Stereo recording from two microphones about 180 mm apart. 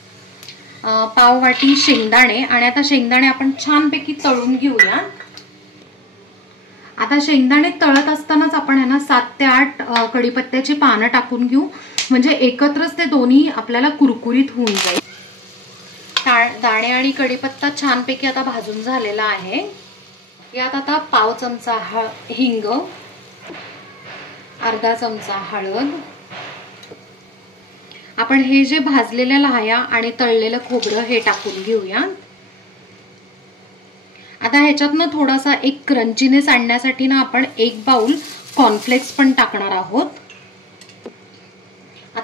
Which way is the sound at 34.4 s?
55° left (ahead or behind).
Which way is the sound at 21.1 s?
65° left (ahead or behind).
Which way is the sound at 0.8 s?
60° left (ahead or behind).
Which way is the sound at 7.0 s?
80° left.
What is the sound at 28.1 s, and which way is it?
A woman's voice, 50° left (ahead or behind).